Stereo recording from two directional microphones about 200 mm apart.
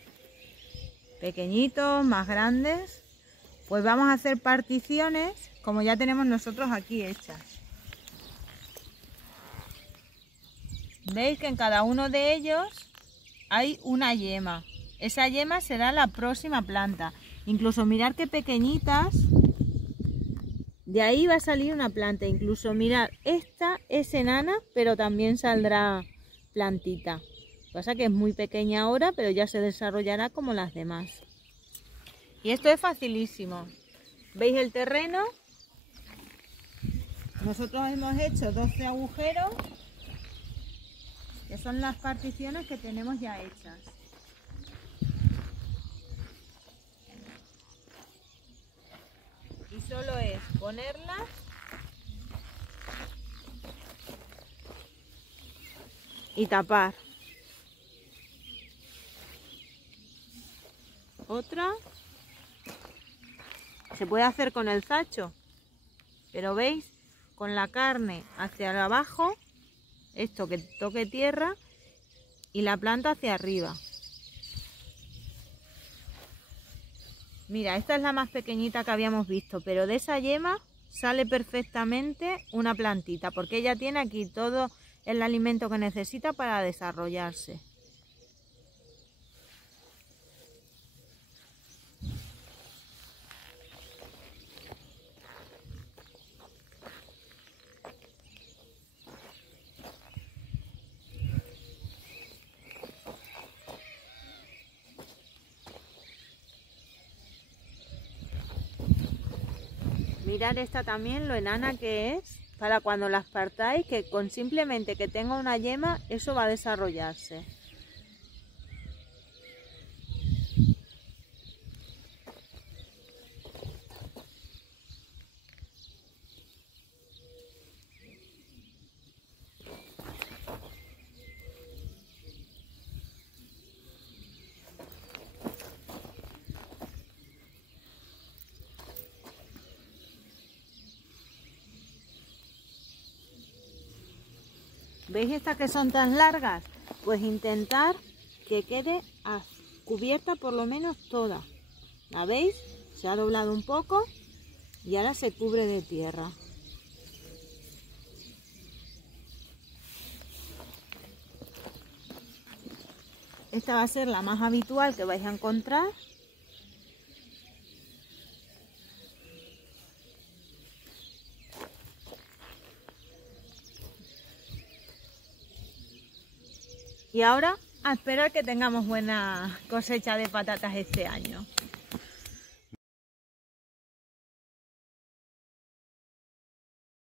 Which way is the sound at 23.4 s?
10° right (ahead or behind).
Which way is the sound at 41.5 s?
10° right (ahead or behind).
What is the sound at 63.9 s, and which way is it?
Speech, 10° left (ahead or behind).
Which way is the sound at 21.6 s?
10° left (ahead or behind).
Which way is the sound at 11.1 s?
Centre (ahead or behind).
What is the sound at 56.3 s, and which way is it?
Speech, 5° left (ahead or behind).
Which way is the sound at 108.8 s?
20° right (ahead or behind).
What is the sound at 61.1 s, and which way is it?
Speech, centre (ahead or behind).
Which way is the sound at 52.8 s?
5° left (ahead or behind).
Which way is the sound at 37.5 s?
30° right (ahead or behind).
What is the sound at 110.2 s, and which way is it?
Speech, 15° left (ahead or behind).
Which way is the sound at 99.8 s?
30° left (ahead or behind).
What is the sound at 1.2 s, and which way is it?
Speech, 10° left (ahead or behind).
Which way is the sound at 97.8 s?
5° left (ahead or behind).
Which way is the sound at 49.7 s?
5° left (ahead or behind).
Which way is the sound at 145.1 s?
5° left (ahead or behind).